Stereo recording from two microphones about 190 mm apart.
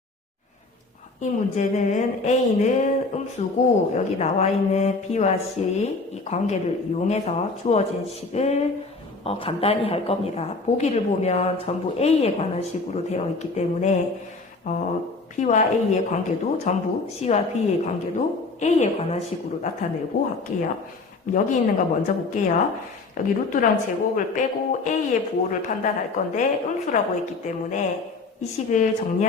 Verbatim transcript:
이 문제는 A는 음수고 여기 나와 있는 B와 C의 이 관계를 이용해서 주어진 식을 어, 간단히 할 겁니다. 보기를 보면 전부 A에 관한 식으로 되어 있기 때문에 어, B와 A의 관계도 전부 C와 B의 관계도 A에 관한 식으로 나타내고 할게요. 여기 있는 거 먼저 볼게요. 여기 루트랑 제곱을 빼고 A의 부호를 판단할 건데 음수라고 했기 때문에 이 식을 정리하면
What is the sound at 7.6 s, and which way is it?
A woman's voice, 35° left (ahead or behind).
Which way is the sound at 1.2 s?
40° left (ahead or behind).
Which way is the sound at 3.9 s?
35° left (ahead or behind).